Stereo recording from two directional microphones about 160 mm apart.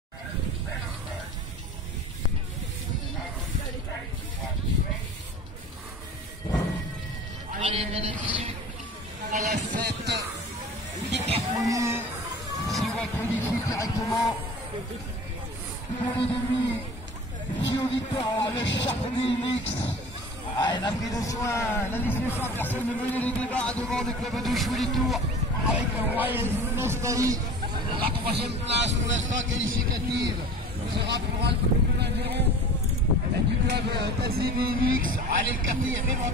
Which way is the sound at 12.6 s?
Centre (ahead or behind).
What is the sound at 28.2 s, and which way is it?
Speech, 90° right.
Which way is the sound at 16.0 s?
35° left (ahead or behind).